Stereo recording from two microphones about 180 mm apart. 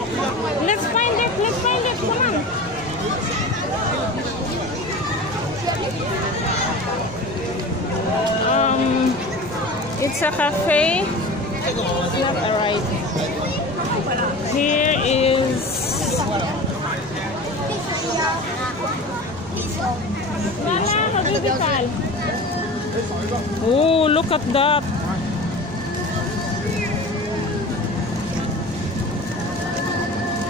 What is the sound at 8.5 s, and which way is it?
Music, 40° left (ahead or behind).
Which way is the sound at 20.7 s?
40° left (ahead or behind).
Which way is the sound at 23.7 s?
30° left (ahead or behind).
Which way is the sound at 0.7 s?
40° left (ahead or behind).